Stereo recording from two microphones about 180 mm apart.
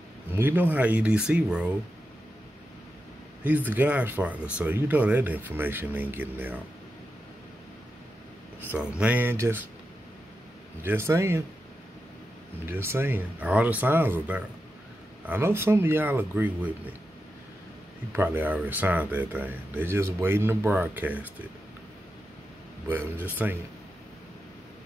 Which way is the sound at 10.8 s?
15° right (ahead or behind).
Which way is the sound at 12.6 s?
10° right (ahead or behind).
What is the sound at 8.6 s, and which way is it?
Speech, 5° right (ahead or behind).